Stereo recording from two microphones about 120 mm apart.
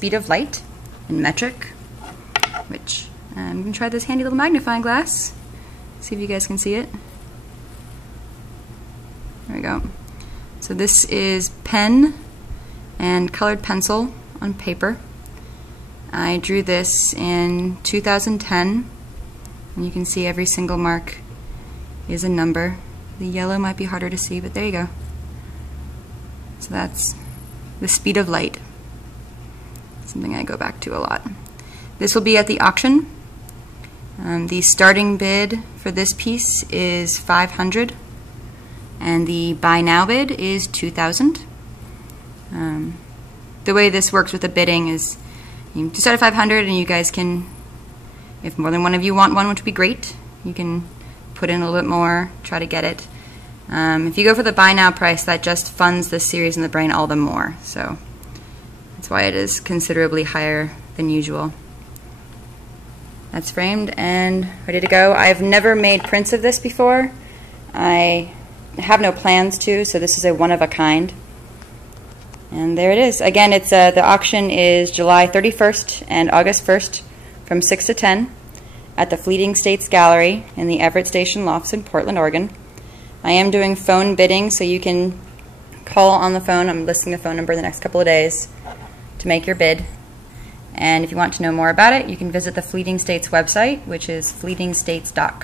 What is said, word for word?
speed of light in metric, which I'm going to try this handy little magnifying glass. See if you guys can see it. There we go. So this is pen and colored pencil on paper. I drew this in two thousand ten, and you can see every single mark is a number. The yellow might be harder to see, but there you go. So that's the speed of light, something I go back to a lot. This will be at the auction. Um, the starting bid for this piece is five hundred dollars, and the buy now bid is two thousand dollars. Um, the way this works with the bidding is you start at five hundred dollars, and you guys can, if more than one of you want one, which would be great, you can put in a little bit more, try to get it. Um, if you go for the buy now price, that just funds the series in the brain all the more. So that's why it is considerably higher than usual. That's framed and ready to go. I've never made prints of this before. I have no plans to, so this is a one of a kind. And there it is. Again, it's uh, the auction is July thirty-first and August first from six to ten at the Fleeting States Gallery in the Everett Station Lofts in Portland, Oregon. I am doing phone bidding, so you can call on the phone. I'm listing the phone number the next couple of days to make your bid. And if you want to know more about it, you can visit the Fleeting States website, which is fleeting states dot com.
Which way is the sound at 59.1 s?
10° right (ahead or behind).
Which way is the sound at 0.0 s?
15° right (ahead or behind).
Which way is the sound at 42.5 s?
10° right (ahead or behind).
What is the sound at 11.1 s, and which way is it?
Speech, 15° right (ahead or behind).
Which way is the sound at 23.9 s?
15° right (ahead or behind).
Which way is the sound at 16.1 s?
15° right (ahead or behind).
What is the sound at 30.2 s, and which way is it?
A woman's voice, 15° right (ahead or behind).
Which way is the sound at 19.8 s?
15° right (ahead or behind).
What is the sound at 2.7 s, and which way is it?
Speech, 15° right (ahead or behind).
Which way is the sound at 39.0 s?
15° right (ahead or behind).